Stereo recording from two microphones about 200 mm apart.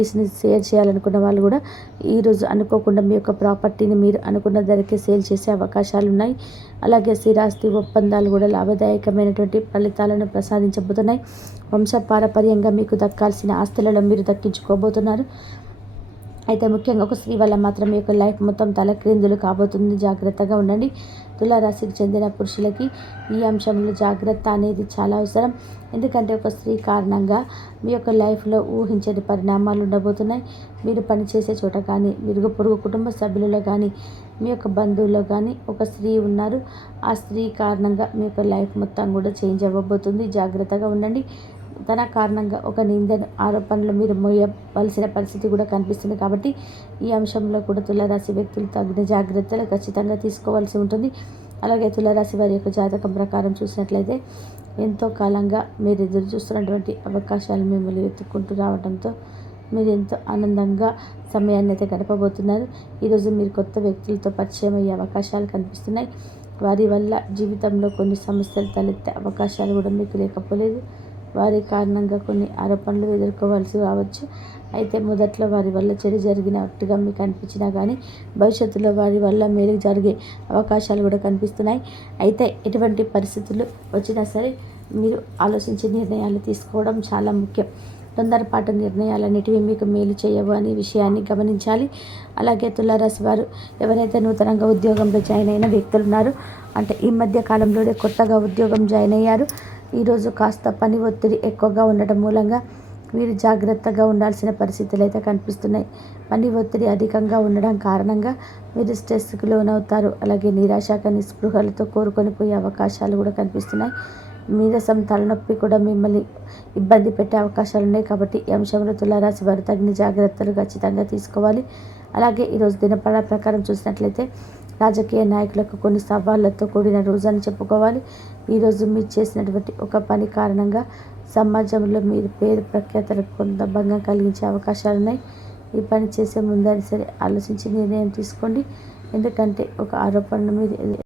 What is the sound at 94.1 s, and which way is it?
A woman's voice, 15° right (ahead or behind).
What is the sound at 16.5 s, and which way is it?
A woman's voice, 25° right (ahead or behind).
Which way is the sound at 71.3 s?
25° right (ahead or behind).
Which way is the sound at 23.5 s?
25° right (ahead or behind).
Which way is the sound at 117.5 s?
15° right (ahead or behind).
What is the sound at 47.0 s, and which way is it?
A woman's voice, 25° right (ahead or behind).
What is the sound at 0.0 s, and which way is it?
A woman's voice, 15° right (ahead or behind).